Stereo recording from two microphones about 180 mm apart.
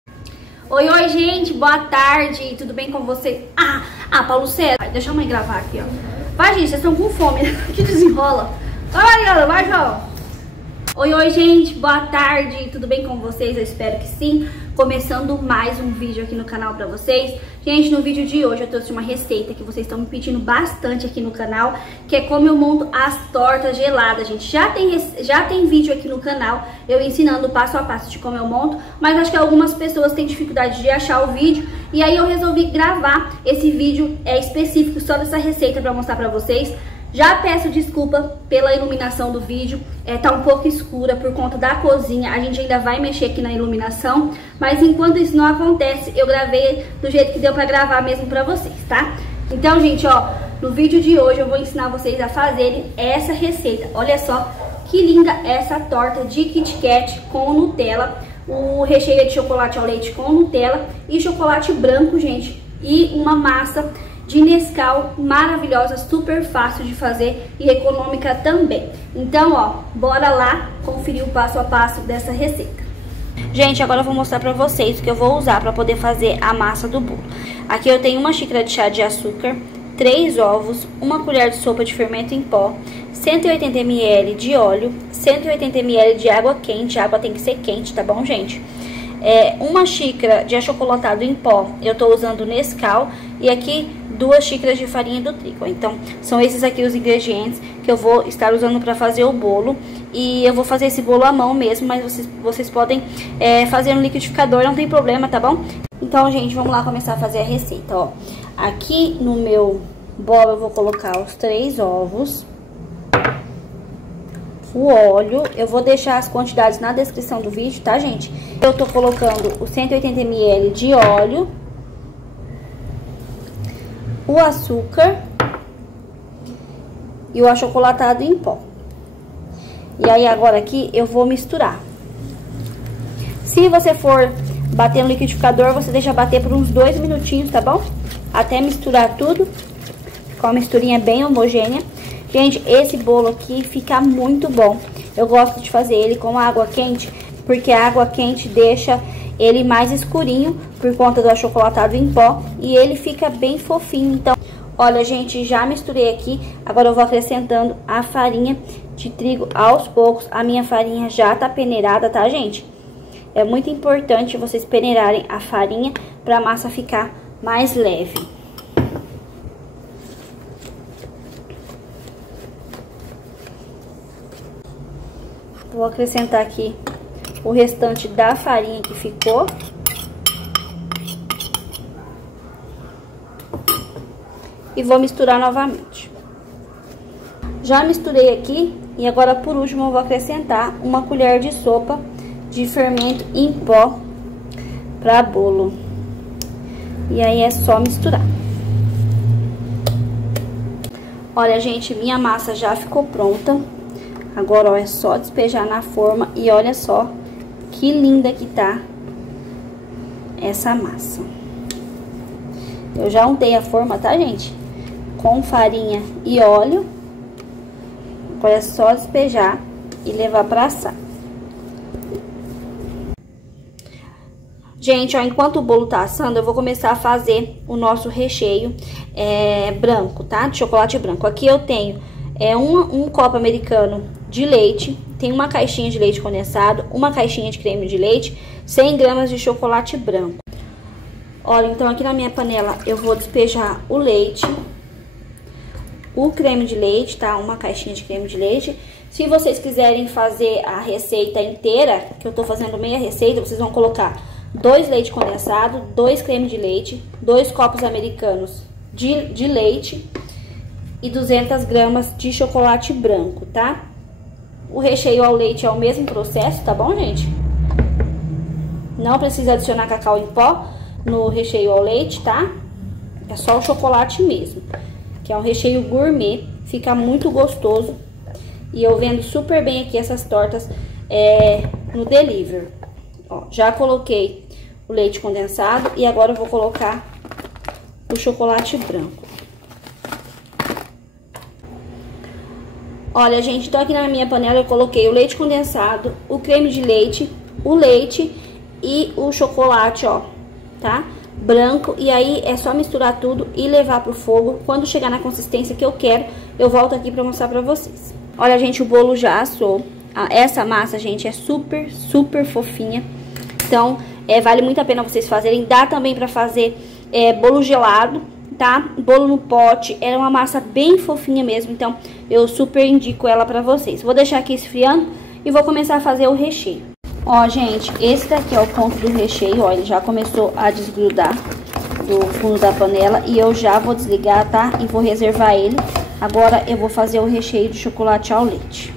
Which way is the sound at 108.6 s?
30° left (ahead or behind).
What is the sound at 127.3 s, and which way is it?
A woman's voice, 15° left (ahead or behind).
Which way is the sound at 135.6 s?
10° left (ahead or behind).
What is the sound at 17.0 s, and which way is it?
A woman's voice, 5° right (ahead or behind).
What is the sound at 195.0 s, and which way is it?
A woman's voice, 10° left (ahead or behind).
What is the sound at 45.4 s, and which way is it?
A woman's voice, 5° right (ahead or behind).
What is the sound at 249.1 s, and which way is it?
A woman's voice, 30° left (ahead or behind).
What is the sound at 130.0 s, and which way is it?
A woman's voice, 15° left (ahead or behind).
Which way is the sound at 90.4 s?
5° left (ahead or behind).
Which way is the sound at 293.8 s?
35° left (ahead or behind).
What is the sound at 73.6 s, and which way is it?
A woman's voice, 5° right (ahead or behind).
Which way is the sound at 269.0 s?
30° left (ahead or behind).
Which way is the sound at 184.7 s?
5° left (ahead or behind).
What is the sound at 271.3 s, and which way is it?
A woman's voice, 30° left (ahead or behind).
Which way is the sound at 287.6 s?
25° left (ahead or behind).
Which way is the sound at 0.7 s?
5° right (ahead or behind).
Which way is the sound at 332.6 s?
5° right (ahead or behind).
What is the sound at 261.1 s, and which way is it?
A woman's voice, 25° left (ahead or behind).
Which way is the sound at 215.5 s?
20° left (ahead or behind).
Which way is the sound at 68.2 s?
Centre (ahead or behind).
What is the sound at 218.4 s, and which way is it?
A woman's voice, 15° left (ahead or behind).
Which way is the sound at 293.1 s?
35° left (ahead or behind).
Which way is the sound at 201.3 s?
10° left (ahead or behind).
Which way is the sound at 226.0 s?
Centre (ahead or behind).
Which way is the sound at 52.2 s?
Centre (ahead or behind).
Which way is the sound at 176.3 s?
10° left (ahead or behind).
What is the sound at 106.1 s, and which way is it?
A woman's voice, 10° left (ahead or behind).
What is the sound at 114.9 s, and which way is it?
A woman's voice, 15° left (ahead or behind).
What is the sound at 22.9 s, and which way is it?
A woman's voice, 5° right (ahead or behind).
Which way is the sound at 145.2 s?
5° left (ahead or behind).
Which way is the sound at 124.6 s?
20° left (ahead or behind).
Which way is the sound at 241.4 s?
35° left (ahead or behind).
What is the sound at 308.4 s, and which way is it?
A woman's voice, 10° left (ahead or behind).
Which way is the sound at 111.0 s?
15° left (ahead or behind).